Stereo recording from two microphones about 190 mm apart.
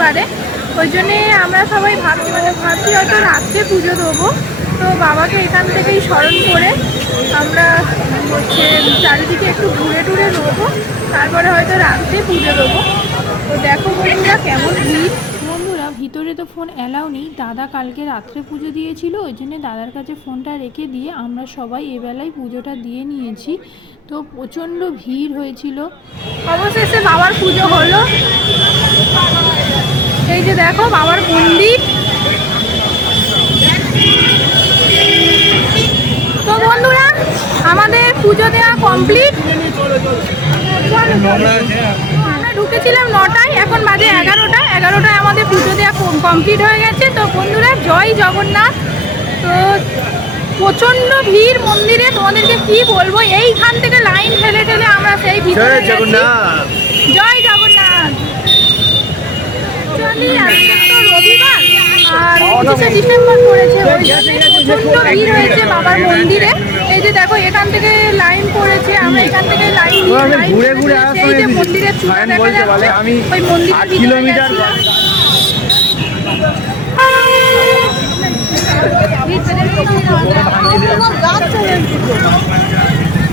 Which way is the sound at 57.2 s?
10° right (ahead or behind).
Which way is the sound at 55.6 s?
15° right (ahead or behind).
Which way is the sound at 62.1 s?
15° right (ahead or behind).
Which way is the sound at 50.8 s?
10° right (ahead or behind).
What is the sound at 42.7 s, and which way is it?
Speech, 15° right (ahead or behind).